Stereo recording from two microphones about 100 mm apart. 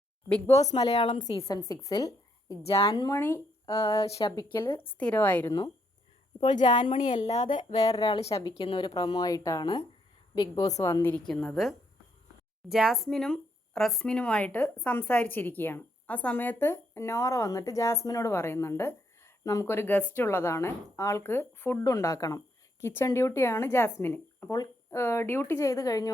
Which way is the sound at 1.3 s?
40° left (ahead or behind).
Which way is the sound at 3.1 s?
25° left (ahead or behind).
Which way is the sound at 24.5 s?
40° left (ahead or behind).